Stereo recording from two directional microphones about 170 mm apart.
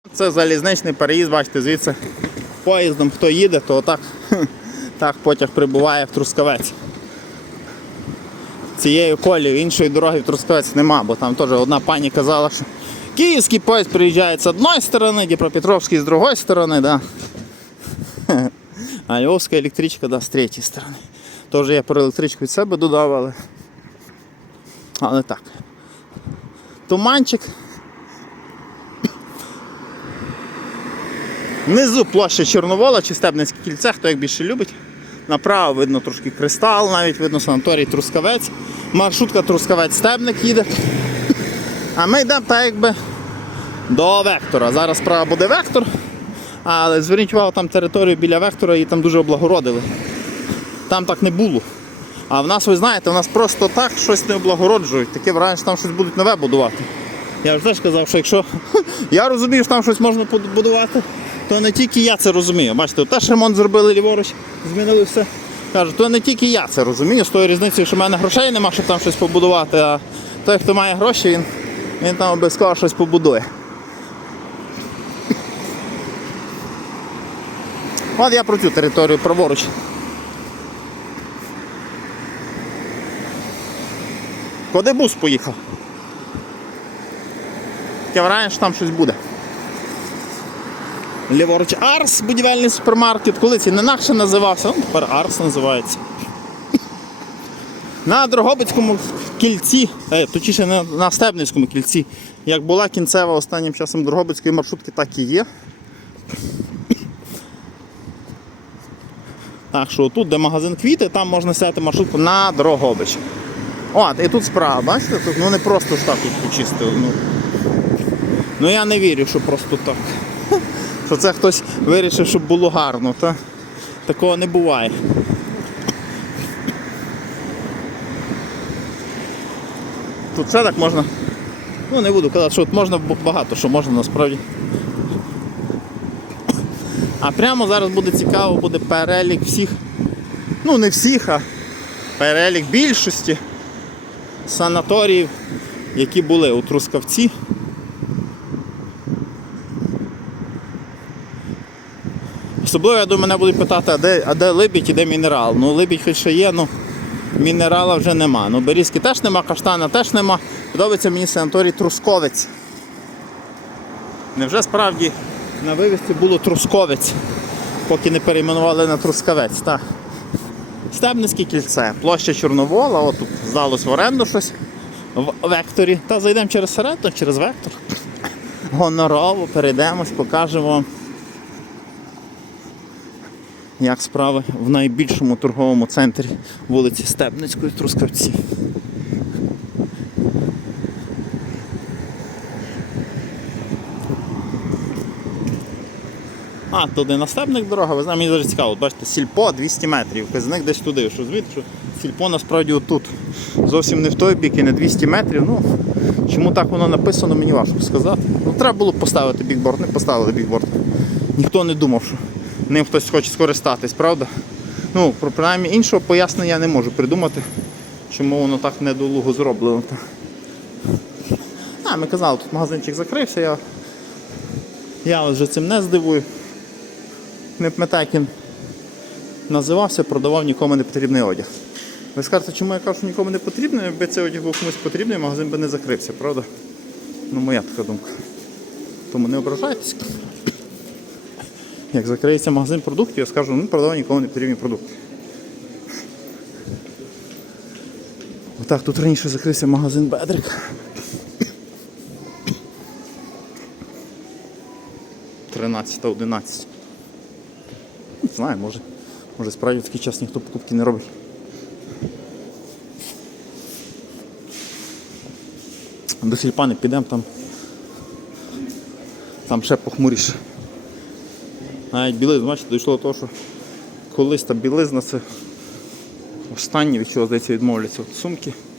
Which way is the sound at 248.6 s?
20° left (ahead or behind).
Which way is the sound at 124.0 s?
50° left (ahead or behind).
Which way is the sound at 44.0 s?
40° left (ahead or behind).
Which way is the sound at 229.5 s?
30° left (ahead or behind).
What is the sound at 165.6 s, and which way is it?
Speech, 65° left (ahead or behind).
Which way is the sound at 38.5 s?
20° left (ahead or behind).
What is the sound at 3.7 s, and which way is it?
Speech, 30° left (ahead or behind).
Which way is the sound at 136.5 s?
40° left (ahead or behind).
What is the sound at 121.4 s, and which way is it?
Speech, 40° left (ahead or behind).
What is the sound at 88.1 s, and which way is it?
Speech, 10° left (ahead or behind).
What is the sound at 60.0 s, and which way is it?
Speech, 65° left (ahead or behind).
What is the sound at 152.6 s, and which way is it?
Speech, 40° left (ahead or behind).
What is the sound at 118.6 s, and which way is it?
Speech, 35° left (ahead or behind).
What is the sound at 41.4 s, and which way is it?
Vehicle, 90° left.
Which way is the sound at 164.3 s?
10° left (ahead or behind).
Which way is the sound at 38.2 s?
40° left (ahead or behind).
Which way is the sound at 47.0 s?
5° left (ahead or behind).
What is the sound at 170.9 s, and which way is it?
Speech, 40° left (ahead or behind).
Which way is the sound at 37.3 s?
40° left (ahead or behind).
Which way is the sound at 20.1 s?
25° left (ahead or behind).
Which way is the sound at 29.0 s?
30° left (ahead or behind).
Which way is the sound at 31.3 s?
60° left (ahead or behind).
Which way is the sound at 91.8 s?
45° left (ahead or behind).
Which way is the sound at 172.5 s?
20° left (ahead or behind).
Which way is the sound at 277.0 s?
20° left (ahead or behind).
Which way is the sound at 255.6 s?
5° left (ahead or behind).